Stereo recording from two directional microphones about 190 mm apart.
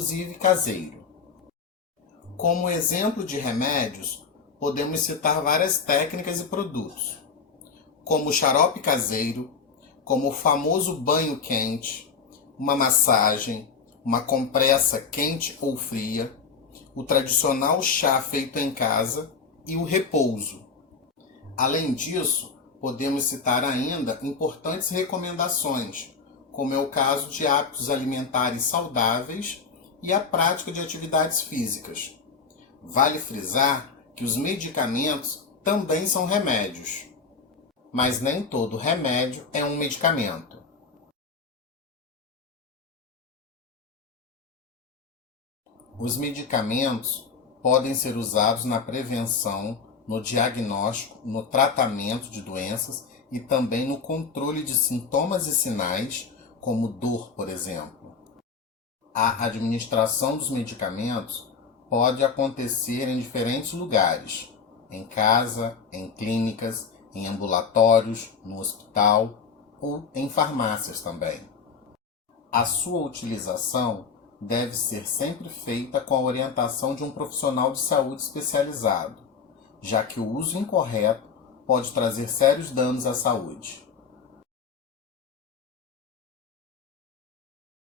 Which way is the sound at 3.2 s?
45° left (ahead or behind).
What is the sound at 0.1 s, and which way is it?
Speech, 40° left (ahead or behind).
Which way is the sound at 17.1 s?
45° left (ahead or behind).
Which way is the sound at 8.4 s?
50° left (ahead or behind).